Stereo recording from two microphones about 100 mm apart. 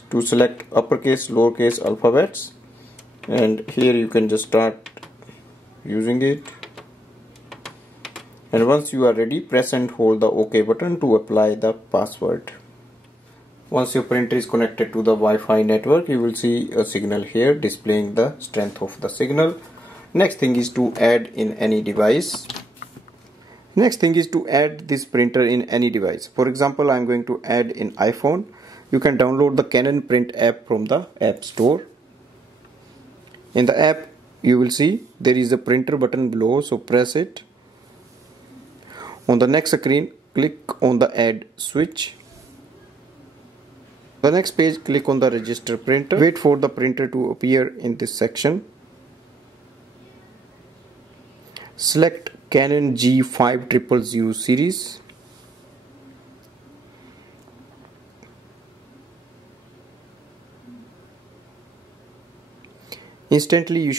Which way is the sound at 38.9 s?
40° right (ahead or behind).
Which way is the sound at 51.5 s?
40° right (ahead or behind).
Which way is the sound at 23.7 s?
40° right (ahead or behind).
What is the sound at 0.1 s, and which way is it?
Speech, 20° left (ahead or behind).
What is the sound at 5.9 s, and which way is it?
Speech, 20° left (ahead or behind).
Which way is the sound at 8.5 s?
20° left (ahead or behind).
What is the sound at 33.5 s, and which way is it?
Speech, 50° right (ahead or behind).